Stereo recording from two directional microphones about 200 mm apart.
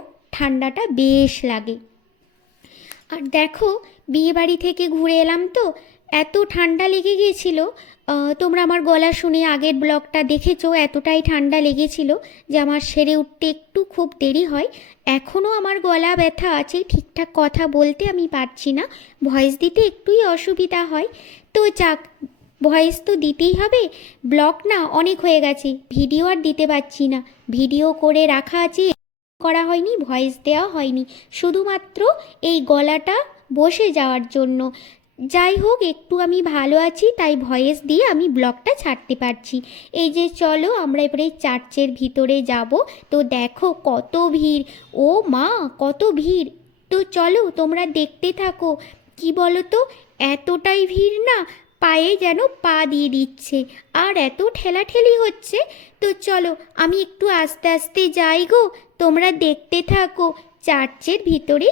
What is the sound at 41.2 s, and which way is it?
A woman's voice, 35° left (ahead or behind).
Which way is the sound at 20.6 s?
40° left (ahead or behind).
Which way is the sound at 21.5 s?
35° left (ahead or behind).